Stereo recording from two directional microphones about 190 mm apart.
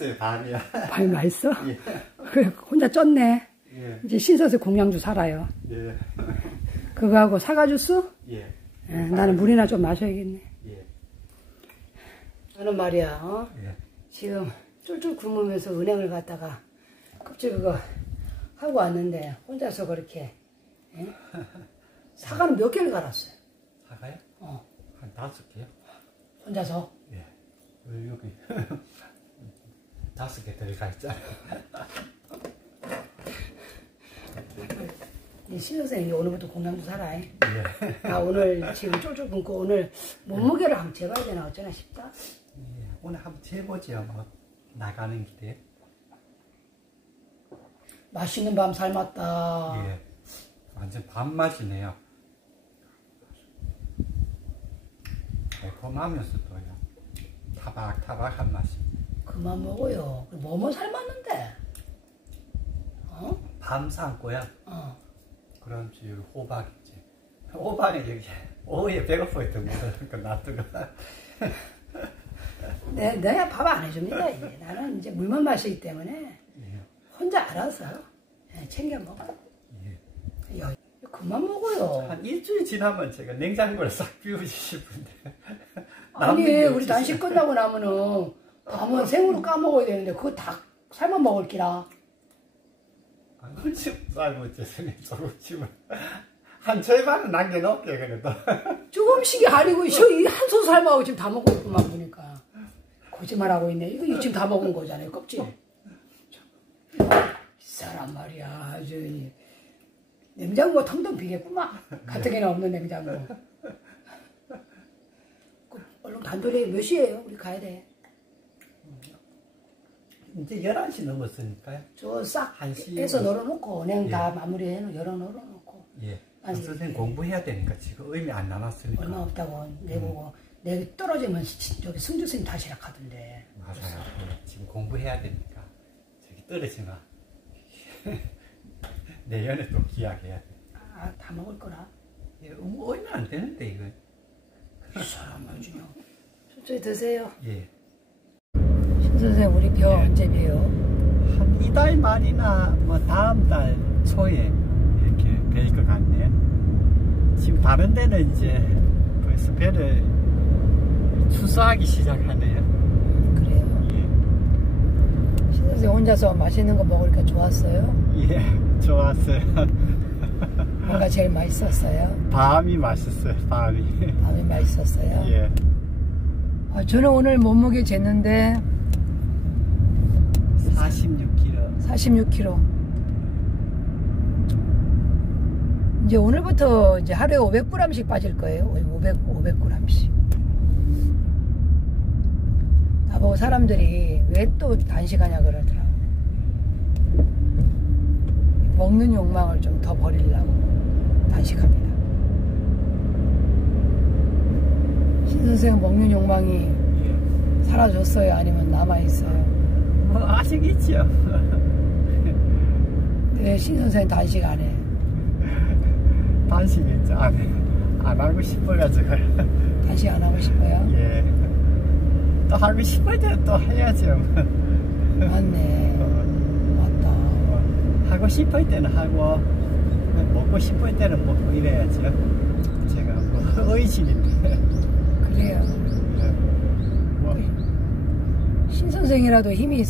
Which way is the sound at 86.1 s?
10° left (ahead or behind).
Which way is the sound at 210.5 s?
10° right (ahead or behind).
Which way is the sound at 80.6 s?
5° left (ahead or behind).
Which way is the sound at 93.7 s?
10° right (ahead or behind).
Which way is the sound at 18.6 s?
15° left (ahead or behind).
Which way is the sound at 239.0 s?
35° left (ahead or behind).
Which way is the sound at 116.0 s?
10° left (ahead or behind).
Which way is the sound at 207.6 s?
35° left (ahead or behind).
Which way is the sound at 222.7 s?
15° right (ahead or behind).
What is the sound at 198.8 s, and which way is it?
Speech, centre (ahead or behind).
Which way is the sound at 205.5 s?
40° left (ahead or behind).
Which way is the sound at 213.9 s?
35° left (ahead or behind).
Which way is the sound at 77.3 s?
10° left (ahead or behind).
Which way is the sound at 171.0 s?
40° left (ahead or behind).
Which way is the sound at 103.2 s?
5° left (ahead or behind).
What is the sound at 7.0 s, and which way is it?
Speech, 10° left (ahead or behind).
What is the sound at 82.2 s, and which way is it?
Speech, 10° right (ahead or behind).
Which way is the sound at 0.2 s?
15° right (ahead or behind).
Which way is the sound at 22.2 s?
10° left (ahead or behind).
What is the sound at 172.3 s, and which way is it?
Speech, centre (ahead or behind).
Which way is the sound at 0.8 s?
10° left (ahead or behind).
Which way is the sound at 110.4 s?
10° left (ahead or behind).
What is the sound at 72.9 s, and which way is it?
Speech, 15° left (ahead or behind).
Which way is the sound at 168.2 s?
10° right (ahead or behind).